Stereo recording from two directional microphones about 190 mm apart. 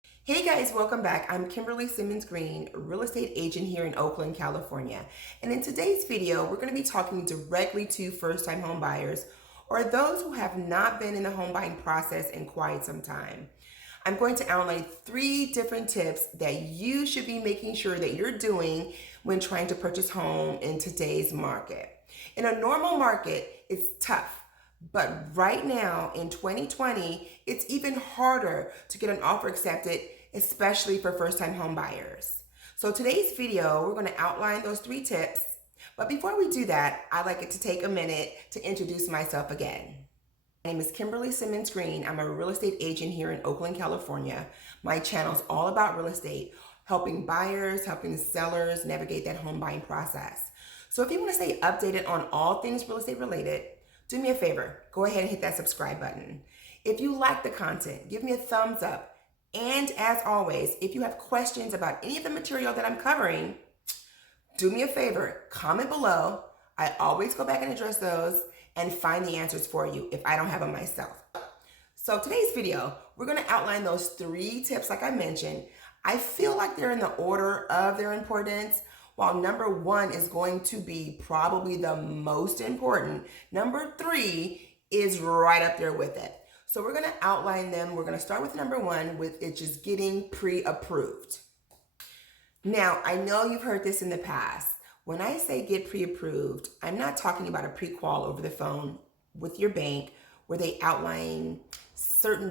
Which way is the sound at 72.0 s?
10° right (ahead or behind).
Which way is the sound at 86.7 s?
15° right (ahead or behind).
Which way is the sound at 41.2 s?
10° right (ahead or behind).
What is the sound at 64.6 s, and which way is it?
Speech, 10° right (ahead or behind).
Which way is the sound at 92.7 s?
15° right (ahead or behind).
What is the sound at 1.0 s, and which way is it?
A woman's voice, 10° right (ahead or behind).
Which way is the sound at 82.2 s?
10° right (ahead or behind).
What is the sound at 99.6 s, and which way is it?
Speech, 10° right (ahead or behind).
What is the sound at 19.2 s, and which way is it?
A woman's voice, 15° right (ahead or behind).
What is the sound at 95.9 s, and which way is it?
Speech, 10° right (ahead or behind).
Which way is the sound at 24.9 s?
10° right (ahead or behind).